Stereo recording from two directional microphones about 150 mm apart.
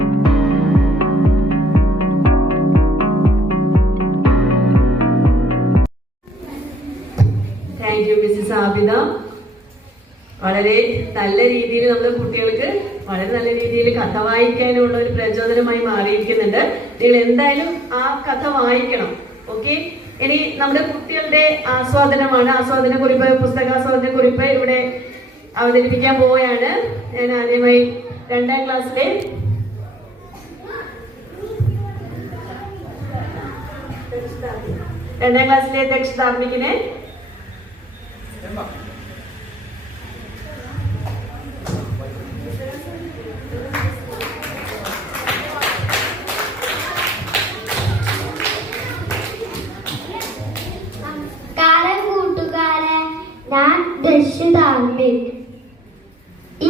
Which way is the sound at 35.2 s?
25° right (ahead or behind).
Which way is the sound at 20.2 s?
25° right (ahead or behind).